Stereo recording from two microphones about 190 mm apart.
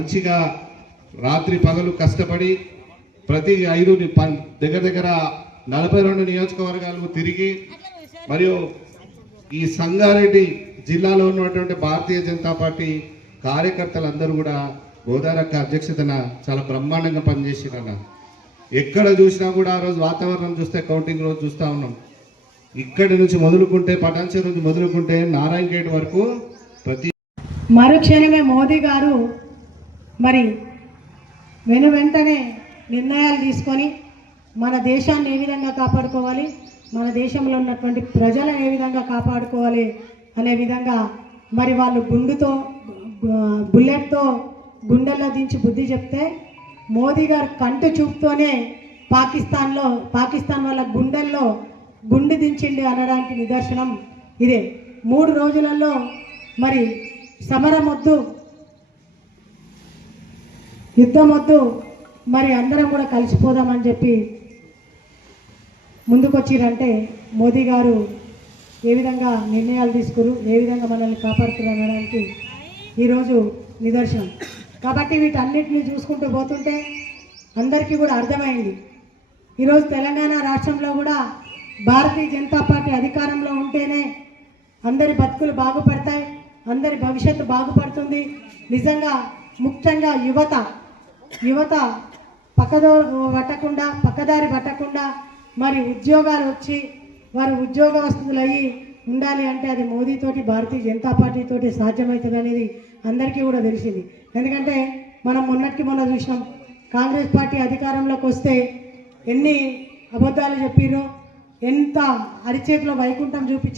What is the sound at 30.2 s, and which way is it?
A man's voice, 45° right (ahead or behind).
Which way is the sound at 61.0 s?
30° right (ahead or behind).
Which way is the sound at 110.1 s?
20° right (ahead or behind).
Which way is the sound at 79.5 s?
30° right (ahead or behind).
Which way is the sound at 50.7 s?
30° right (ahead or behind).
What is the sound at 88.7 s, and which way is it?
Speech, 35° right (ahead or behind).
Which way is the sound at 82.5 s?
35° right (ahead or behind).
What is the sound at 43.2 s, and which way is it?
A man's voice, 25° right (ahead or behind).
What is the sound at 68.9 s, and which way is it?
Speech, 30° right (ahead or behind).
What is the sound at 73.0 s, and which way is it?
Speech, 25° right (ahead or behind).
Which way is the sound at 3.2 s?
20° right (ahead or behind).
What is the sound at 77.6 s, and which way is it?
Speech, 20° right (ahead or behind).